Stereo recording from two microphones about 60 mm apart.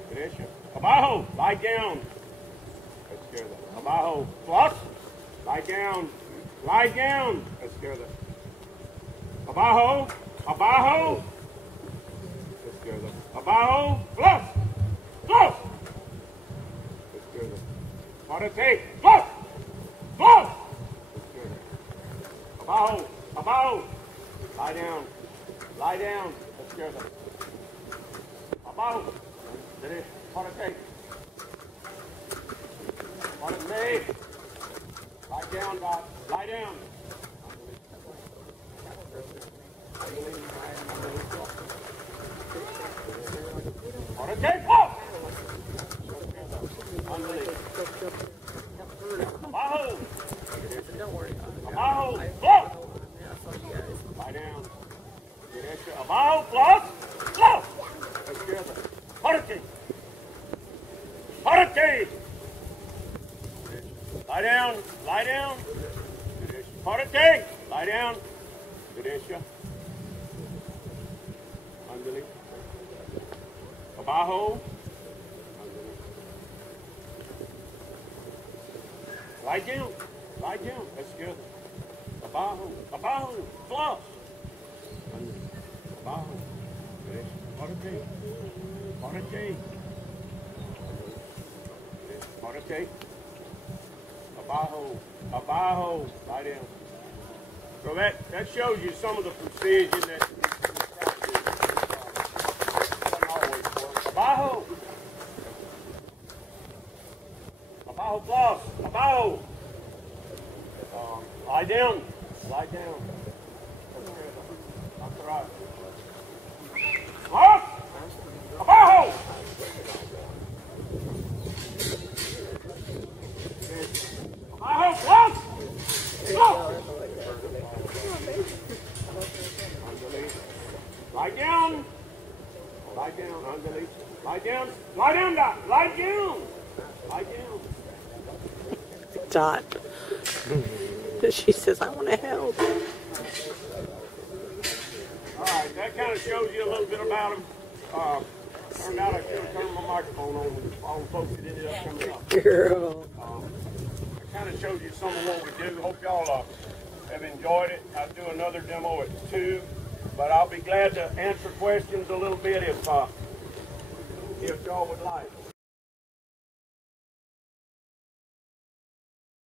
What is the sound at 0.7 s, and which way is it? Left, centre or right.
A man's voice, centre.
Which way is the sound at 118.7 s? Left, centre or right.
Right.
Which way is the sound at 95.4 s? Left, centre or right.
Right.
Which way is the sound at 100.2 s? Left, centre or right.
Right.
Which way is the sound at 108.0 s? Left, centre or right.
Right.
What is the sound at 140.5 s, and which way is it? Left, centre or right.
Speech, centre.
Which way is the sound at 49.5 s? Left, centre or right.
Centre.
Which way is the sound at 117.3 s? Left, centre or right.
Right.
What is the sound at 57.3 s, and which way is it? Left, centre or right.
Pigeon, right.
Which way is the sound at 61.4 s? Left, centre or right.
Centre.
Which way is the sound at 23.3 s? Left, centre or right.
Right.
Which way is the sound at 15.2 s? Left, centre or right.
Right.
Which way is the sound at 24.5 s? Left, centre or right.
Centre.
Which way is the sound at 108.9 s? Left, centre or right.
Right.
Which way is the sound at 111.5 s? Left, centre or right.
Right.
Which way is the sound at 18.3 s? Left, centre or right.
Right.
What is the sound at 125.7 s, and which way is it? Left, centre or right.
Bird, right.